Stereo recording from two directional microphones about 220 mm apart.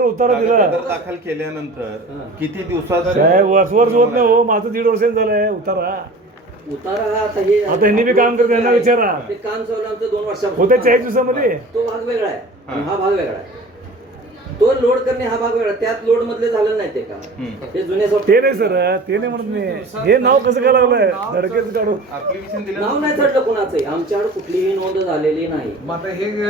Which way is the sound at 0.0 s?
40° right (ahead or behind).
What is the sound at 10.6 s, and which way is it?
A man's voice, 40° right (ahead or behind).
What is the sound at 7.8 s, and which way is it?
A man's voice, 40° right (ahead or behind).